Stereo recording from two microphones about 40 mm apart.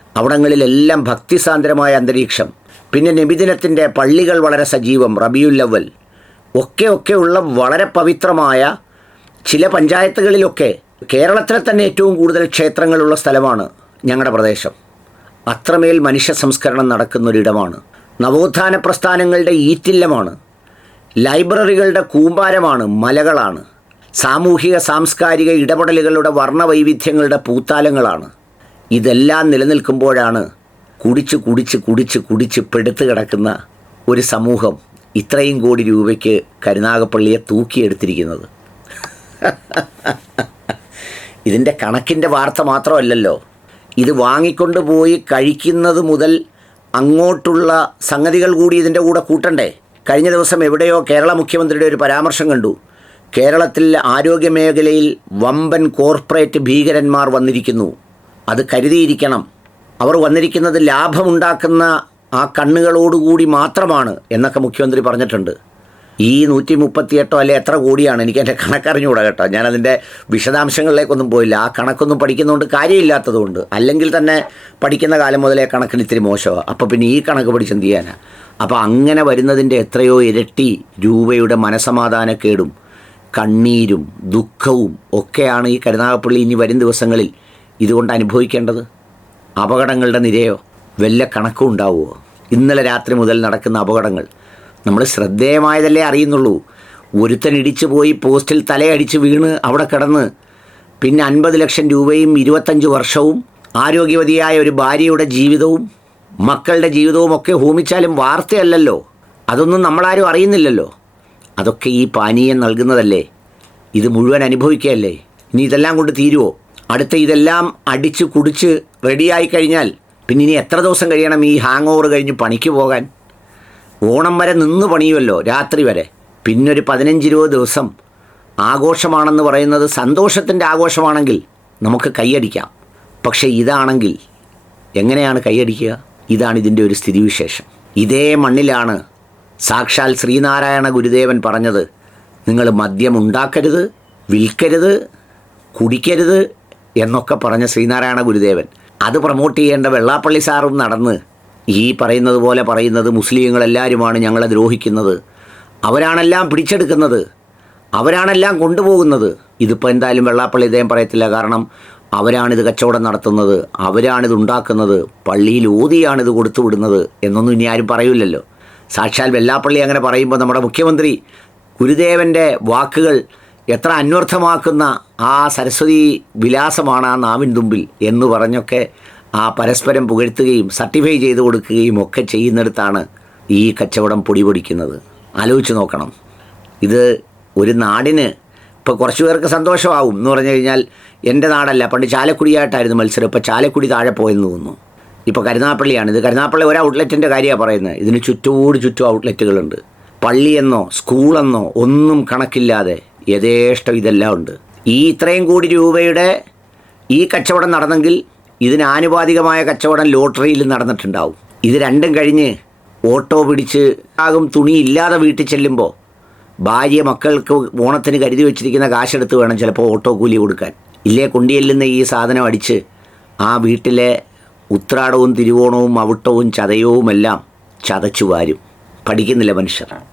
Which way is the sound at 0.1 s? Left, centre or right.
Centre.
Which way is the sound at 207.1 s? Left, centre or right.
Centre.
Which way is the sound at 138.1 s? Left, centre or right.
Centre.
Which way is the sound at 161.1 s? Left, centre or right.
Centre.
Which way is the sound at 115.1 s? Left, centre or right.
Centre.